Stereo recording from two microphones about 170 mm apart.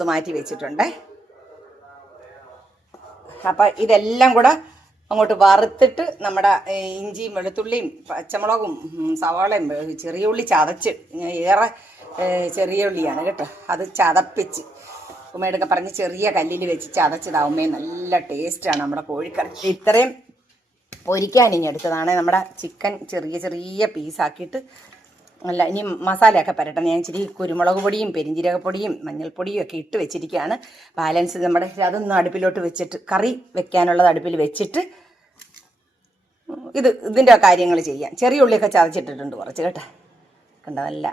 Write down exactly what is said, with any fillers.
മാറ്റി വെച്ചിട്ടുണ്ട്. അപ്പം ഇതെല്ലാം കൂടെ അങ്ങോട്ട് വറുത്തിട്ട് നമ്മുടെ ഇഞ്ചിയും വെളുത്തുള്ളിയും പച്ചമുളകും സവാളയും ചെറിയ ഉള്ളി ചതച്ച്, ഏറെ ചെറിയ ഉള്ളിയാണ് കേട്ടോ, അത് ചതപ്പിച്ച് ഉമ്മയോടൊക്കെ പറഞ്ഞ് ചെറിയ കല്ലിൽ വെച്ച് ചതച്ചതാ ഉമ്മയെ. നല്ല ടേസ്റ്റാണ് നമ്മുടെ കോഴിക്കറി. ഇത്രയും പൊരിക്കാൻ ഇനി എടുത്തതാണ്. നമ്മുടെ ചിക്കൻ ചെറിയ ചെറിയ പീസാക്കിയിട്ട് അല്ല ഇനി മസാലയൊക്കെ പരട്ടണം. ഞാൻ ഇച്ചിരി കുരുമുളക് പൊടിയും പെരിഞ്ജീരകപ്പൊടിയും മഞ്ഞൾപ്പൊടിയും ഒക്കെ ഇട്ട് വെച്ചിരിക്കുകയാണ്. ബാലൻസ് നമ്മുടെ അതൊന്നും അടുപ്പിലോട്ട് വെച്ചിട്ട് കറി വെക്കാനുള്ളത് അടുപ്പിൽ വെച്ചിട്ട് ഇത് ഇതിൻ്റെ കാര്യങ്ങൾ ചെയ്യാം. ചെറിയ ഉള്ളിയൊക്കെ ചതച്ചിട്ടിട്ടുണ്ട് കുറച്ച് കേട്ടോ. കണ്ട നല്ല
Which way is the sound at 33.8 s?
10° left (ahead or behind).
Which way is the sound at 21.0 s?
20° left (ahead or behind).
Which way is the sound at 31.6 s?
15° right (ahead or behind).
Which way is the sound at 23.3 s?
5° left (ahead or behind).